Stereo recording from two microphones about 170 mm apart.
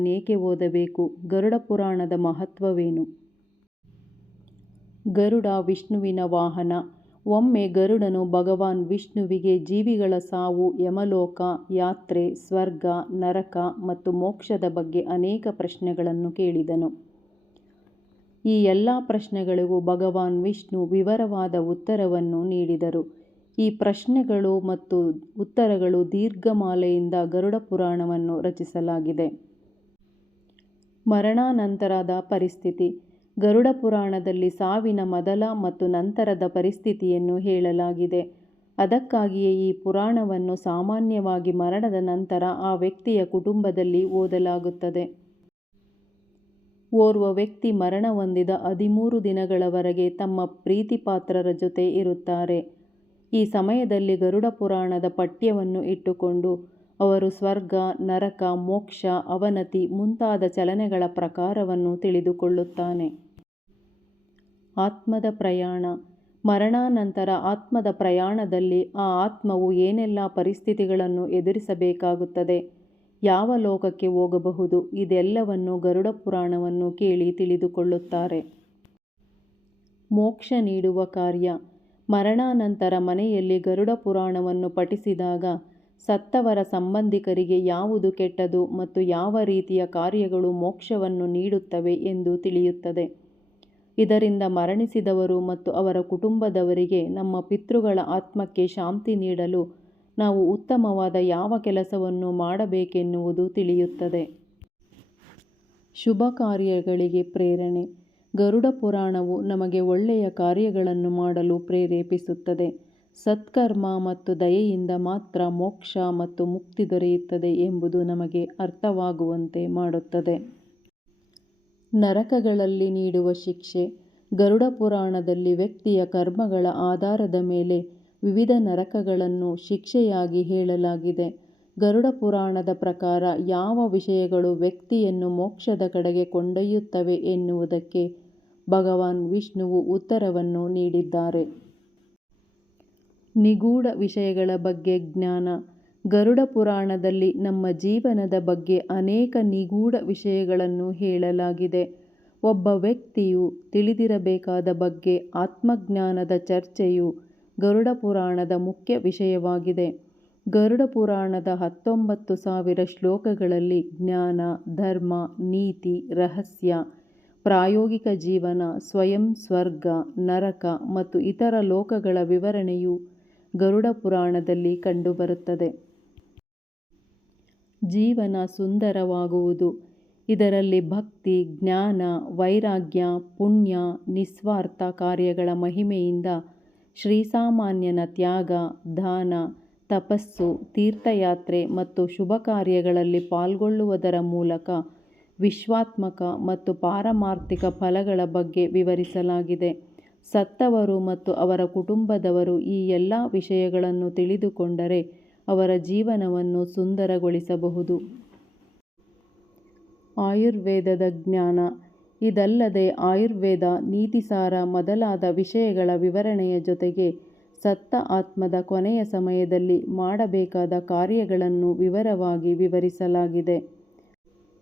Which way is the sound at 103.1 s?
15° left (ahead or behind).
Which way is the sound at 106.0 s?
25° left (ahead or behind).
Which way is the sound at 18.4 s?
15° left (ahead or behind).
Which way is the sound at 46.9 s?
10° left (ahead or behind).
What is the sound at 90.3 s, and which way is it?
A woman's voice, 15° left (ahead or behind).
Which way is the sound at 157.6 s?
15° left (ahead or behind).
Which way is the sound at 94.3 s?
15° left (ahead or behind).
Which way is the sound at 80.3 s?
15° left (ahead or behind).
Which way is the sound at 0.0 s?
10° left (ahead or behind).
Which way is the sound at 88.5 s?
15° left (ahead or behind).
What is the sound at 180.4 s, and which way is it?
Speech, 15° left (ahead or behind).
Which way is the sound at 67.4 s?
15° left (ahead or behind).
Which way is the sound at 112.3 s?
30° left (ahead or behind).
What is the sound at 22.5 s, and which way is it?
Speech, 15° left (ahead or behind).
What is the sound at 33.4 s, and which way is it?
Speech, 15° left (ahead or behind).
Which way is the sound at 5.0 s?
15° left (ahead or behind).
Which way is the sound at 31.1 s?
15° left (ahead or behind).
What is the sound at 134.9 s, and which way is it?
A woman's voice, 20° left (ahead or behind).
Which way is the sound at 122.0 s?
25° left (ahead or behind).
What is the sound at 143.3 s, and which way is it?
Speech, 15° left (ahead or behind).